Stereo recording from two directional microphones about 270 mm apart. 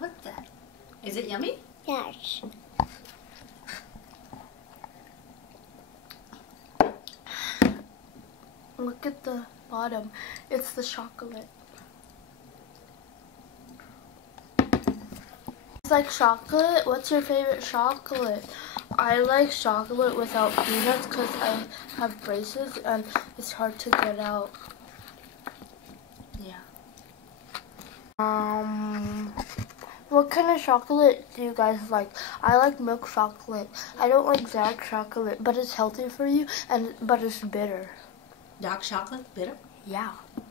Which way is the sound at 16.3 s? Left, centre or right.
Centre.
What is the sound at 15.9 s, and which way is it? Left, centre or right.
Speech, centre.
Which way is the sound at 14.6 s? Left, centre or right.
Centre.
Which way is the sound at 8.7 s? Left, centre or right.
Centre.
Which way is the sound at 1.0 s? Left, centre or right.
Centre.